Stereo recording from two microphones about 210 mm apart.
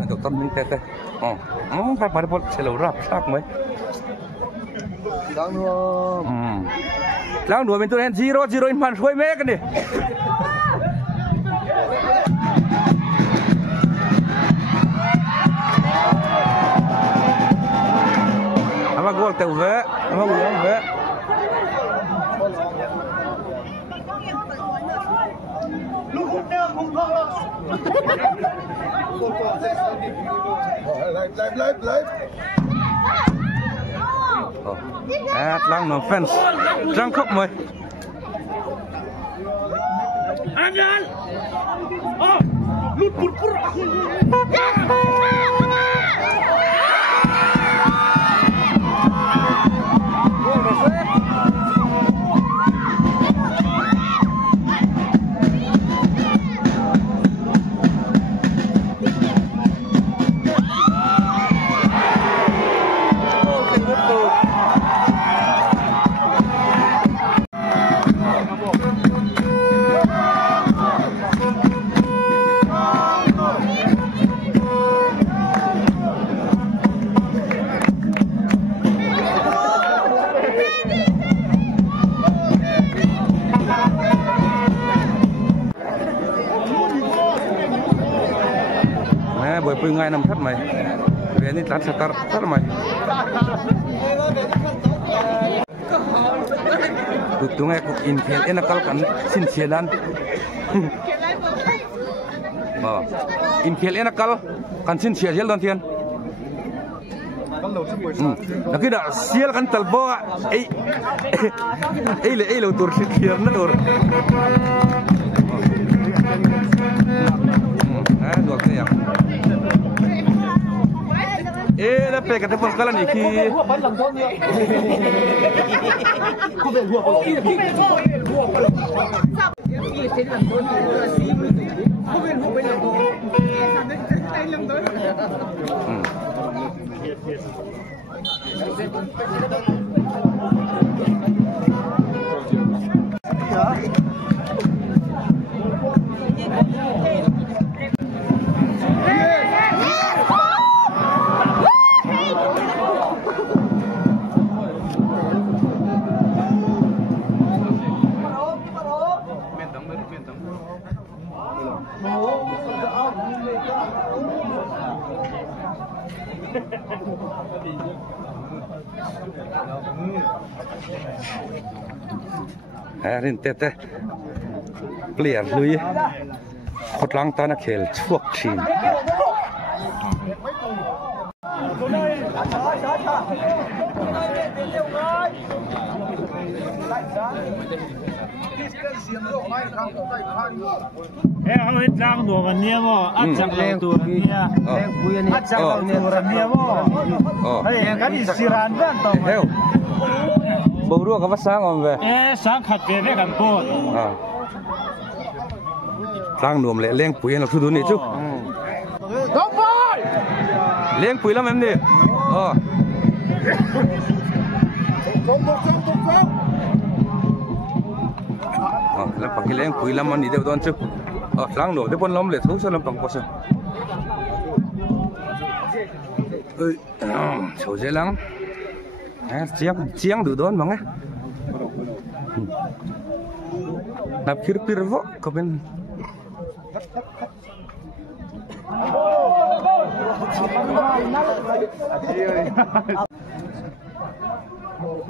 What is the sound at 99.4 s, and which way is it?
A man's voice, 10° right (ahead or behind).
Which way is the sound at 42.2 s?
50° left (ahead or behind).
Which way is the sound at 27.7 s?
25° left (ahead or behind).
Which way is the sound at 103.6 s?
5° right (ahead or behind).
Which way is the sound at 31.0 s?
25° right (ahead or behind).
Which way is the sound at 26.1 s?
5° right (ahead or behind).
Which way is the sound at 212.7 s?
50° left (ahead or behind).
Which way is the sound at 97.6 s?
10° right (ahead or behind).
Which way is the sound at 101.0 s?
55° right (ahead or behind).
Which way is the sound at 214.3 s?
45° left (ahead or behind).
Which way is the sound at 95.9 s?
60° right (ahead or behind).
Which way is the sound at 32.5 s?
20° right (ahead or behind).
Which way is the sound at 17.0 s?
30° right (ahead or behind).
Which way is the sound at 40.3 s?
55° left (ahead or behind).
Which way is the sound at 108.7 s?
10° right (ahead or behind).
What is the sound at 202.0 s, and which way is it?
A man's voice, 25° left (ahead or behind).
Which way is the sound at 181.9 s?
10° left (ahead or behind).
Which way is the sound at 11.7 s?
55° right (ahead or behind).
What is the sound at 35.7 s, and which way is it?
Speech, 5° left (ahead or behind).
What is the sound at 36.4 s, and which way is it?
A man's voice, 45° left (ahead or behind).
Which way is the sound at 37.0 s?
5° right (ahead or behind).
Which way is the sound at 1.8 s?
10° right (ahead or behind).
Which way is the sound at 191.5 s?
40° left (ahead or behind).